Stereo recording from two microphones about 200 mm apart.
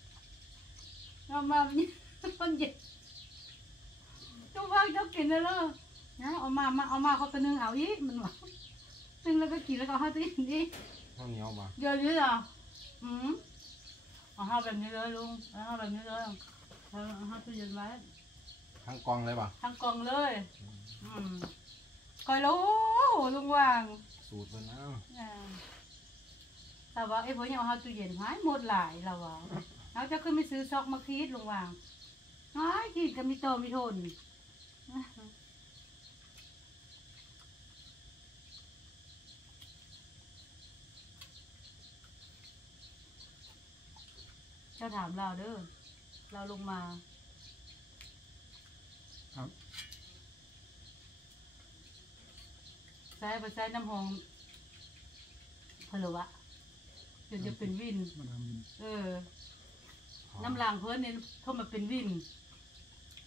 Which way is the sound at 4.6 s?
5° left (ahead or behind).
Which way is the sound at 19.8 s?
10° left (ahead or behind).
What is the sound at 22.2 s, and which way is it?
A woman's voice, 10° left (ahead or behind).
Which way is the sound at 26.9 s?
10° left (ahead or behind).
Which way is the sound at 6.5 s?
10° left (ahead or behind).